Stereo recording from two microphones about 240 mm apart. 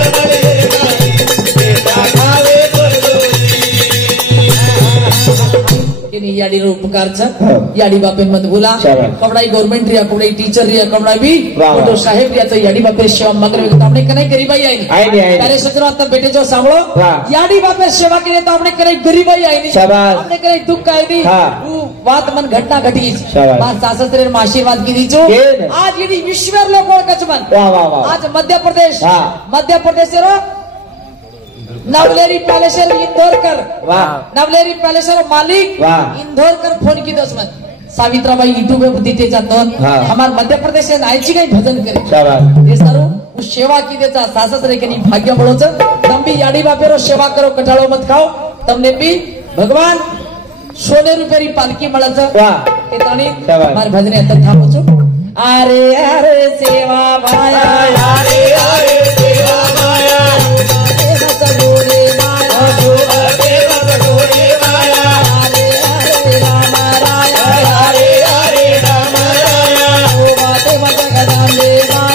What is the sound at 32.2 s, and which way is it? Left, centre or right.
A man's voice, right.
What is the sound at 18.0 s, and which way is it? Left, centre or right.
A man's voice, right.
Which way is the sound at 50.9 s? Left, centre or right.
Right.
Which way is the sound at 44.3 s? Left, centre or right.
Right.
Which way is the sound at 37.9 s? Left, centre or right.
Right.